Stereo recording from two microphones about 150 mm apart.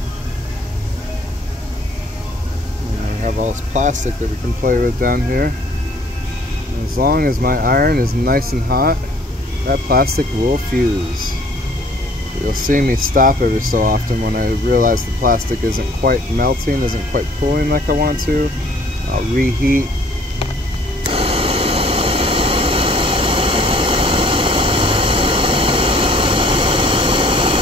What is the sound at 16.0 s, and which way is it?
Speech, 80° right.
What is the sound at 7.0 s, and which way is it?
Speech, 90° right.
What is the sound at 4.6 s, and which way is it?
Speech, 75° right (ahead or behind).